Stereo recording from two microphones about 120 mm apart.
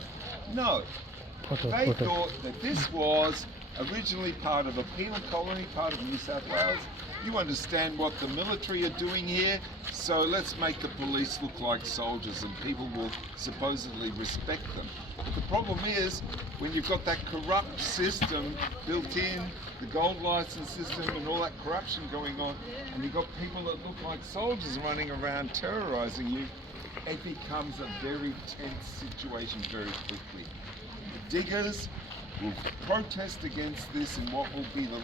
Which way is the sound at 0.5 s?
30° right (ahead or behind).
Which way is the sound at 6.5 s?
25° right (ahead or behind).